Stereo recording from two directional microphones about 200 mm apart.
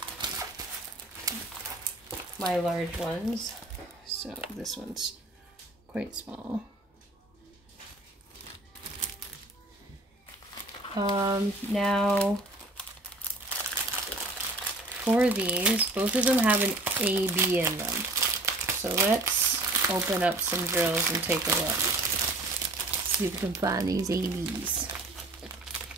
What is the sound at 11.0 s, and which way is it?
Speech, 20° right (ahead or behind).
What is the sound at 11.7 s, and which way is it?
Speech, centre (ahead or behind).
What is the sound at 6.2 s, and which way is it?
Speech, 5° right (ahead or behind).